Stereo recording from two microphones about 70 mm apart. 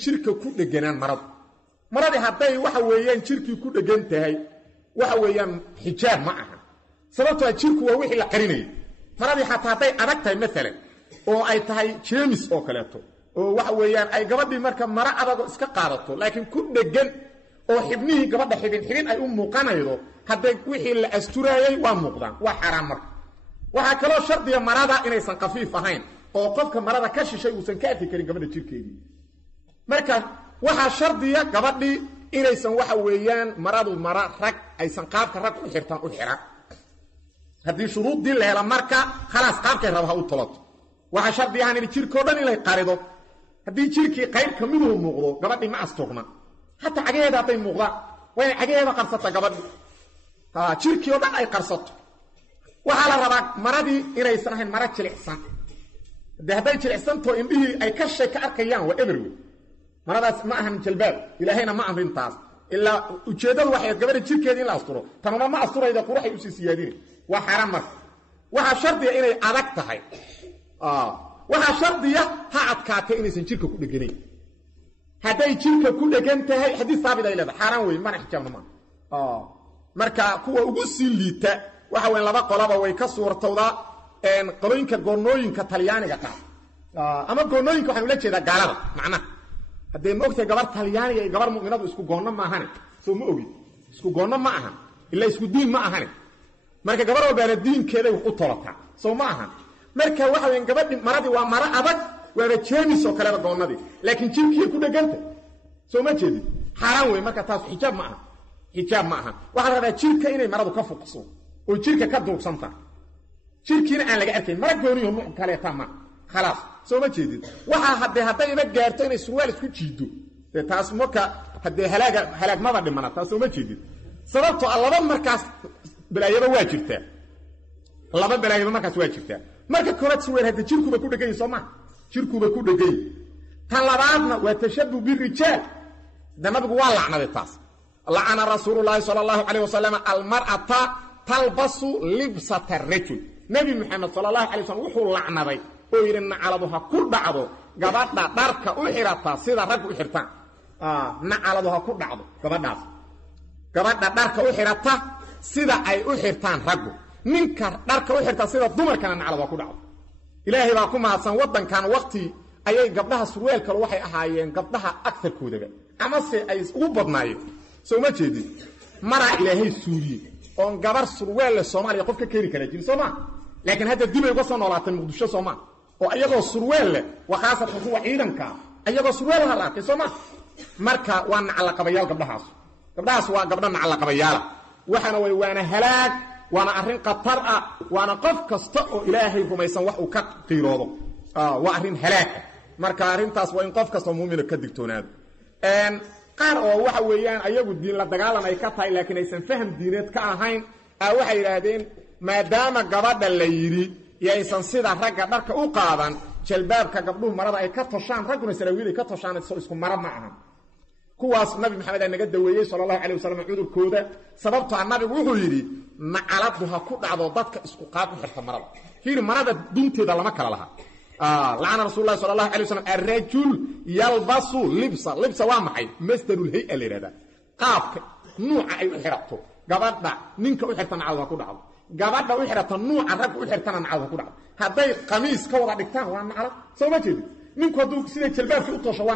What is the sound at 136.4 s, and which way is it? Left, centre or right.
A man's voice, centre.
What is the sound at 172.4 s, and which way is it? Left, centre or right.
A man's voice, left.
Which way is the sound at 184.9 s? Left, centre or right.
Centre.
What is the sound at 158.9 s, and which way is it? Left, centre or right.
A man's voice, centre.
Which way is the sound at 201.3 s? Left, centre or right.
Centre.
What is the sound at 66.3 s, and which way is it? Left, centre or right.
A man's voice, centre.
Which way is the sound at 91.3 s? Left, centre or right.
Centre.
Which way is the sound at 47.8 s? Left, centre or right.
Centre.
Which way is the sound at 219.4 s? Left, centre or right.
Right.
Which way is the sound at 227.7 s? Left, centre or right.
Centre.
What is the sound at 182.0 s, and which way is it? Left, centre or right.
A man's voice, left.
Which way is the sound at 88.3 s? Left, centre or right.
Centre.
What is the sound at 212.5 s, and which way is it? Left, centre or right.
A man's voice, left.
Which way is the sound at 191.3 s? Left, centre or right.
Centre.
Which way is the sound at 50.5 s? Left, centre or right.
Centre.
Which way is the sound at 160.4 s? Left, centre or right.
Centre.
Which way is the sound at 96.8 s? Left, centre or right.
Centre.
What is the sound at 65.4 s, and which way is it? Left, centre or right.
A man's voice, left.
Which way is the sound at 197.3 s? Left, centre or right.
Right.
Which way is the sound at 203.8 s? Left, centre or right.
Centre.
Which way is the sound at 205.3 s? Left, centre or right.
Right.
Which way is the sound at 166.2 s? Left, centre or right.
Centre.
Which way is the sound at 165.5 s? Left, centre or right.
Left.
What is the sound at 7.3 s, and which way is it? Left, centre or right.
A man's voice, centre.